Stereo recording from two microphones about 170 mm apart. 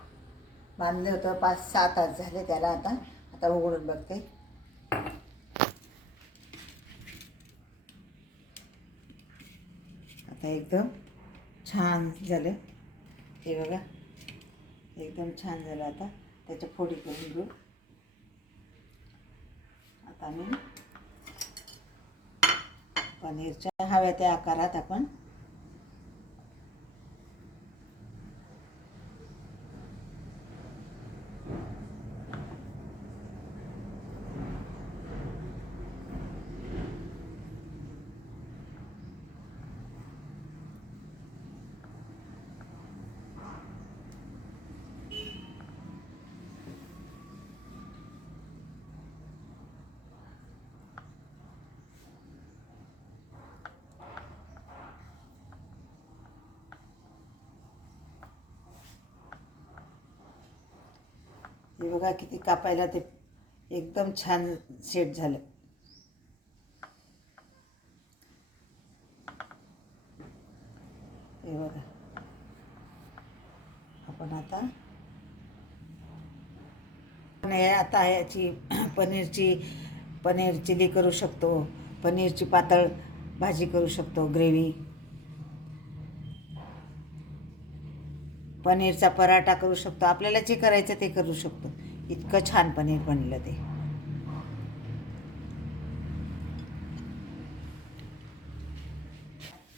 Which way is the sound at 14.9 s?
40° left (ahead or behind).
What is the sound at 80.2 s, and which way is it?
Speech, 80° left.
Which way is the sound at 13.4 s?
50° left (ahead or behind).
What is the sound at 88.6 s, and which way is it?
Speech, 65° left (ahead or behind).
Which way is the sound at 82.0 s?
60° left (ahead or behind).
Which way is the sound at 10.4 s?
75° left (ahead or behind).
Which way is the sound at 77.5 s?
75° left (ahead or behind).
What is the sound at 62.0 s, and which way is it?
Speech, 35° left (ahead or behind).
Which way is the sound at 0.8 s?
30° left (ahead or behind).